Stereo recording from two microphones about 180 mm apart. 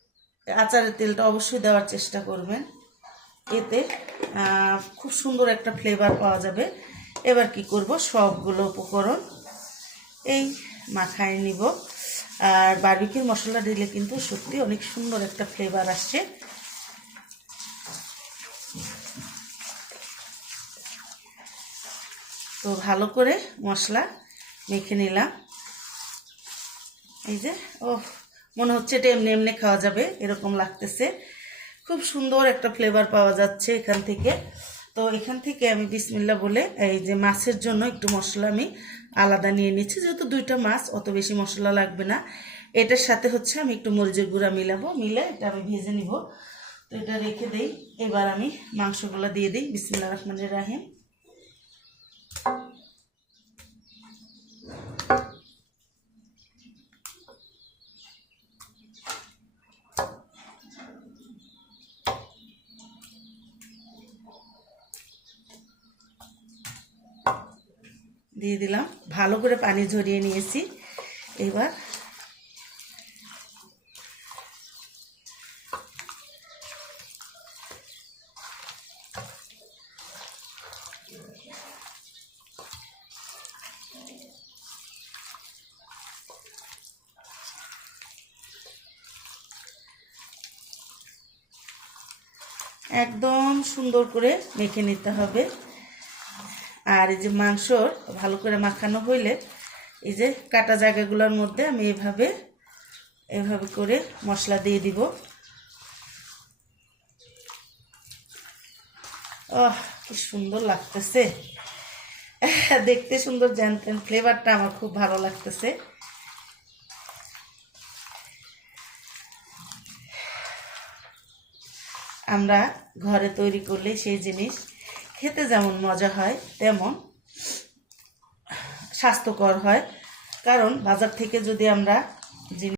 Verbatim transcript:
আচারের তেলটা অবশ্যই দেওয়ার চেষ্টা করবেন, এতে খুব সুন্দর একটা ফ্লেভার পাওয়া যাবে। এবার কি করব, সবগুলো উপকরণ এই মাখায় নিব। আর বারবিকিউর মশলা দিলে কিন্তু সত্যি অনেক সুন্দর একটা ফ্লেভার আসছে। তো ভালো করে মশলা মেখে নিলাম। এই যে ও মনে হচ্ছে এটা এমনি এমনি খাওয়া যাবে এরকম লাগতেছে, খুব সুন্দর একটা ফ্লেভার পাওয়া যাচ্ছে এখান থেকে। তো এখান থেকে আমি বিসমিল্লাহ বলে এই যে মাছের জন্য একটু মশলা আমি আলাদা নিয়ে নিচ্ছি, যেহেতু দুইটা মাছ অত বেশি মশলা লাগবে না। এটার সাথে হচ্ছে আমি একটু মরিচের গুঁড়া মিলাবো, মিলে এটা আমি ভেজে নিব। তো এটা রেখে দেই। এবার আমি মাংসগুলো দিয়ে দিই। বিসমিল্লাহির রহমানির রহিম। দিয়ে দিলাম, ভালো করে পানি ঝরিয়ে নিয়েছি। এবার একদম সুন্দর করে মেখে নিতে হবে। আর এই যে মাংসর ভালো করে মাখানো হইলে এই যে কাটা জায়গাগুলোর মধ্যে আমি এভাবে এভাবে করে মশলা দিয়ে দিব। আহ কি সুন্দর লাগতেছে, দেখতে সুন্দর, জানতেন ফ্লেভারটা আমার খুব ভালো লাগতেছে। আমরা ঘরে তৈরি করলে সেই জিনিস খেতে যেমন মজা হয় তেমন স্বাস্থ্যকর হয়, কারণ বাজার থেকে যদি আমরা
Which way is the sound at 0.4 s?
70° right (ahead or behind).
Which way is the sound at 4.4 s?
60° right (ahead or behind).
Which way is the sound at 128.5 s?
60° right (ahead or behind).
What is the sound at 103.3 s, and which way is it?
Speech, 65° right (ahead or behind).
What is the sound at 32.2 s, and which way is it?
A woman's voice, 60° right (ahead or behind).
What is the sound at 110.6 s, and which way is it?
Speech, 55° right (ahead or behind).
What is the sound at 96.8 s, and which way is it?
Speech, 60° right (ahead or behind).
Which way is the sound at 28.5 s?
55° right (ahead or behind).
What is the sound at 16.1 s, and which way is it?
Speech, 55° right (ahead or behind).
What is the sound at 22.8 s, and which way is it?
Speech, 55° right (ahead or behind).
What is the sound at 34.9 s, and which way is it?
A woman's voice, 50° right (ahead or behind).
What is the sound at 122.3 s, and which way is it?
Speech, 60° right (ahead or behind).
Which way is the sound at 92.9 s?
60° right (ahead or behind).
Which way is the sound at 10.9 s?
55° right (ahead or behind).